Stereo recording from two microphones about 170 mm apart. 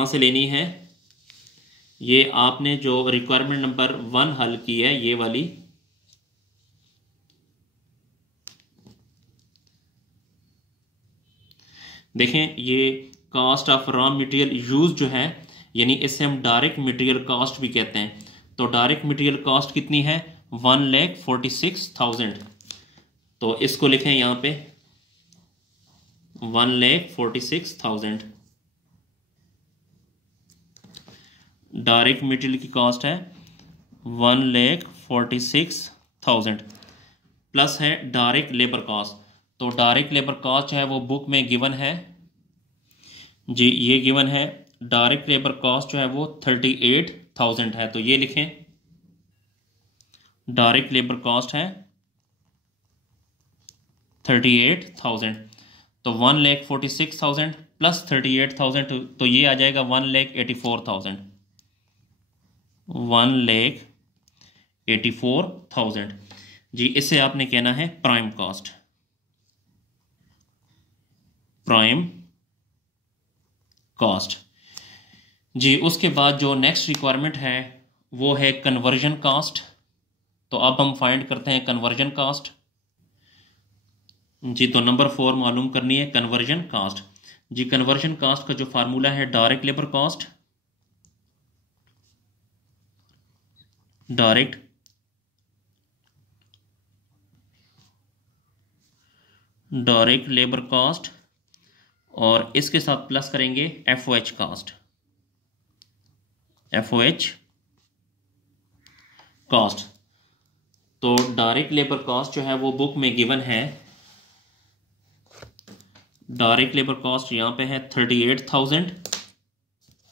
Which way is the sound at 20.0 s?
35° left (ahead or behind).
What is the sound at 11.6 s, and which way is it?
Speech, 40° left (ahead or behind).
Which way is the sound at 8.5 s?
10° left (ahead or behind).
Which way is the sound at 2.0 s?
35° left (ahead or behind).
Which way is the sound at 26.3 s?
40° left (ahead or behind).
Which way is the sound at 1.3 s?
5° left (ahead or behind).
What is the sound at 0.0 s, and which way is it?
Speech, 35° left (ahead or behind).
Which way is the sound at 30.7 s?
45° left (ahead or behind).